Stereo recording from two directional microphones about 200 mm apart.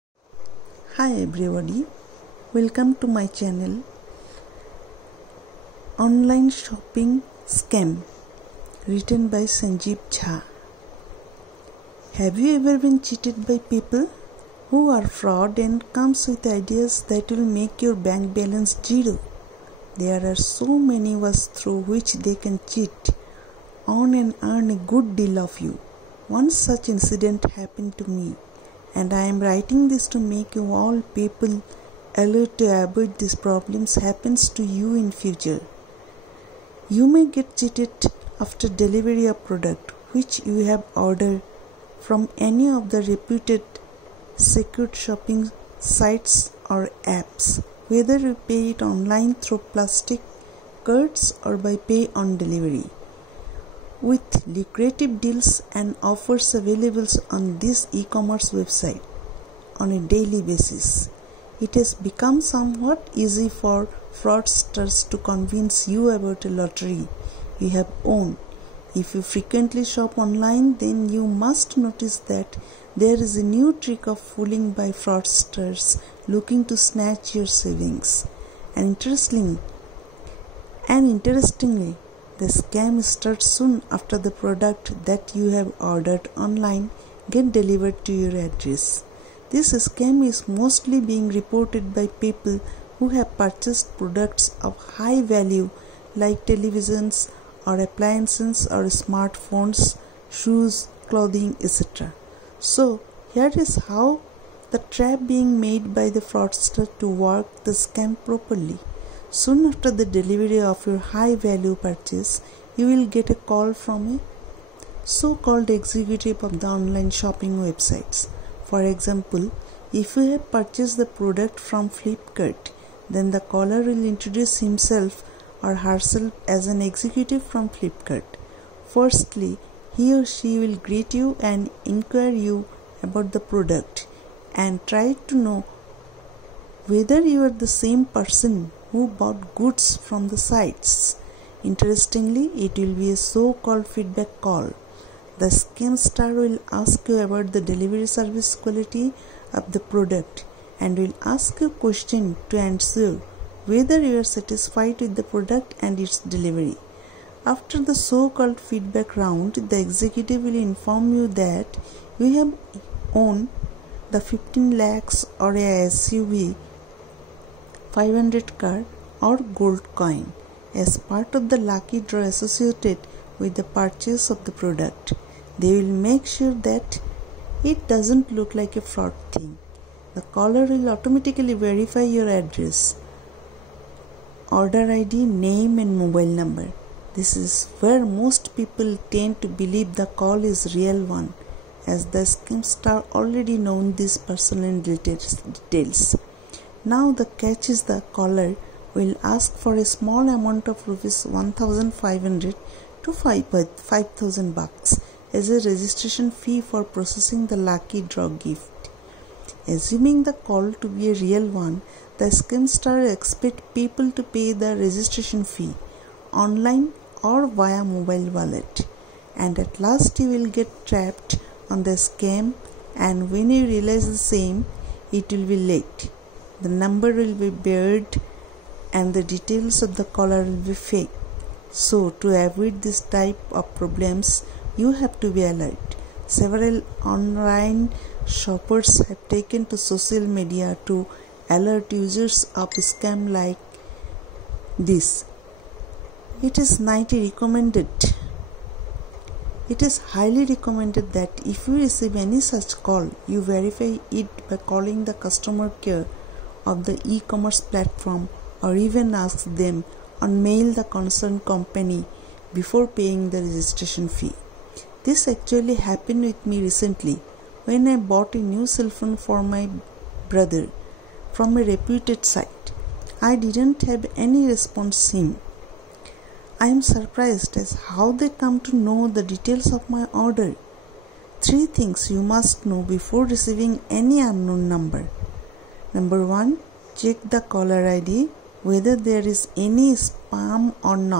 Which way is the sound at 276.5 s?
60° right (ahead or behind).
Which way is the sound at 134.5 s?
60° right (ahead or behind).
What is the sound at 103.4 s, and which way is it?
Speech, 60° right (ahead or behind).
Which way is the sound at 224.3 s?
60° right (ahead or behind).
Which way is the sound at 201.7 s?
60° right (ahead or behind).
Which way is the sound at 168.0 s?
55° right (ahead or behind).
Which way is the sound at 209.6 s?
60° right (ahead or behind).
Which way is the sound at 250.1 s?
65° right (ahead or behind).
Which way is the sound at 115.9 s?
60° right (ahead or behind).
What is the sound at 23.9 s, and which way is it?
Speech, 55° right (ahead or behind).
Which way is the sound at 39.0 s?
60° right (ahead or behind).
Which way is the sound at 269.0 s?
55° right (ahead or behind).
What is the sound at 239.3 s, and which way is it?
Speech, 75° right (ahead or behind).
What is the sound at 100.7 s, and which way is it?
Speech, 75° right (ahead or behind).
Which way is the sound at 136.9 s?
60° right (ahead or behind).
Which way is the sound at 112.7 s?
60° right (ahead or behind).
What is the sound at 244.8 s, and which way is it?
Speech, 60° right (ahead or behind).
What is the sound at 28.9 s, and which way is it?
Speech, 65° right (ahead or behind).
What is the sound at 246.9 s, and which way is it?
Speech, 60° right (ahead or behind).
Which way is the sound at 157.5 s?
65° right (ahead or behind).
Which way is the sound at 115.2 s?
75° right (ahead or behind).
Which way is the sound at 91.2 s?
65° right (ahead or behind).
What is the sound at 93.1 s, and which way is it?
Speech, 60° right (ahead or behind).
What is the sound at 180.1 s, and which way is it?
Speech, 60° right (ahead or behind).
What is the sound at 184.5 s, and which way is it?
Speech, 60° right (ahead or behind).